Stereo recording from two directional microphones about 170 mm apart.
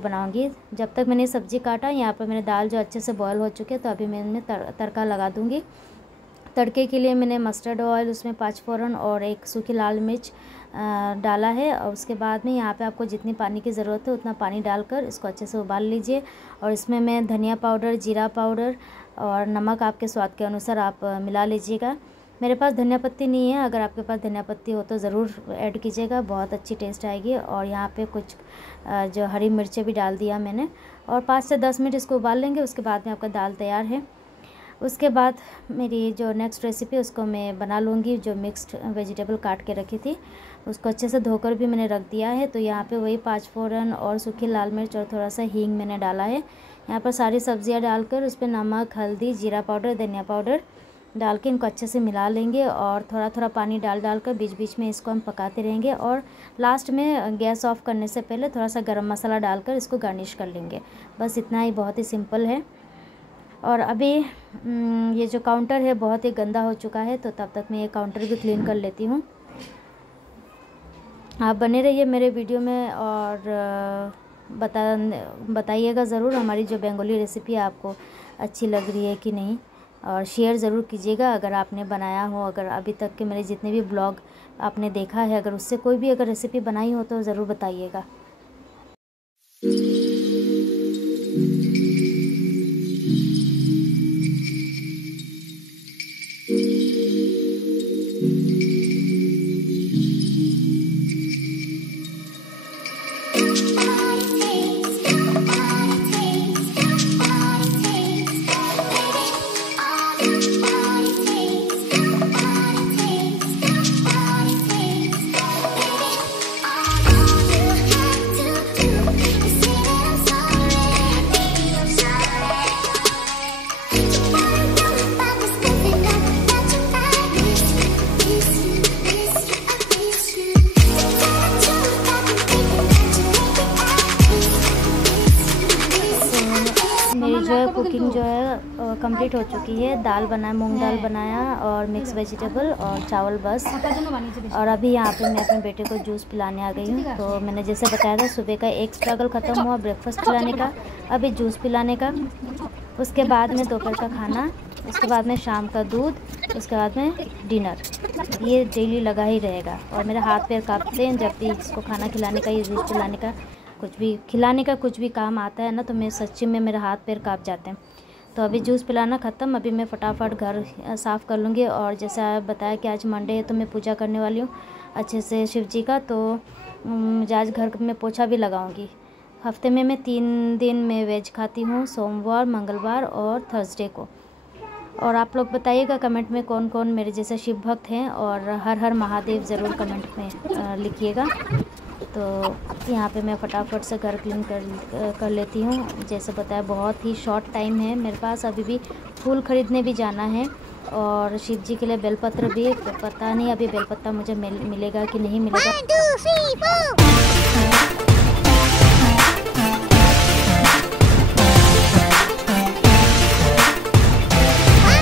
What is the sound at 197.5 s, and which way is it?
Speech, centre (ahead or behind).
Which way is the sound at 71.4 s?
Centre (ahead or behind).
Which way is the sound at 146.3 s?
5° right (ahead or behind).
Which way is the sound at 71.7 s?
5° right (ahead or behind).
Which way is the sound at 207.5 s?
Centre (ahead or behind).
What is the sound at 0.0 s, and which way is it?
A woman's voice, 10° right (ahead or behind).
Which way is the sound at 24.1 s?
5° right (ahead or behind).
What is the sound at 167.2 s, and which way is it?
A woman's voice, centre (ahead or behind).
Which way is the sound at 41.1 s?
5° left (ahead or behind).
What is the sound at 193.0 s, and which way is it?
Speech, centre (ahead or behind).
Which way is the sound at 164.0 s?
5° right (ahead or behind).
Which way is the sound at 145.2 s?
30° right (ahead or behind).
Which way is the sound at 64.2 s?
5° right (ahead or behind).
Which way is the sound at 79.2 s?
5° right (ahead or behind).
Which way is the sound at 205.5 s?
Centre (ahead or behind).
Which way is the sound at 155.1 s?
5° right (ahead or behind).